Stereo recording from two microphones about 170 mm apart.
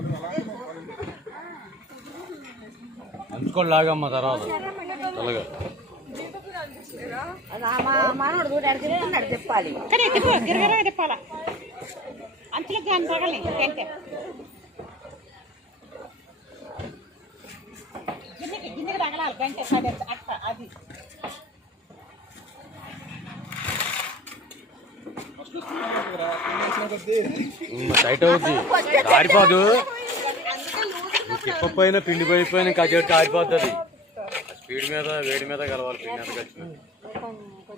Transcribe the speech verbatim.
అంచుకోడు లాగమ్మ తర్వాత అలాగే మానవుడు చూడాడు తిప్పాలి తిప్పాలా అంచులకు కానీ తగలి అంటే గిన్నెకి గిన్నెకి తగలాలి గంటే అట్ట అది టైట్ అవుద్ది ఆరిపోదు తిప్పపోయినా పిండి పోయిపోయినా కజెట్టు ఆరిపోతుంది స్పీడ్ మీద వేడి మీద కలవాలి పిండి మీద కలిసి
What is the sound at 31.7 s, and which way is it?
Speech, 20° left (ahead or behind).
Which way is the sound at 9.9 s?
45° right (ahead or behind).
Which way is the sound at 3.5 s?
40° right (ahead or behind).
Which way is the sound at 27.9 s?
15° right (ahead or behind).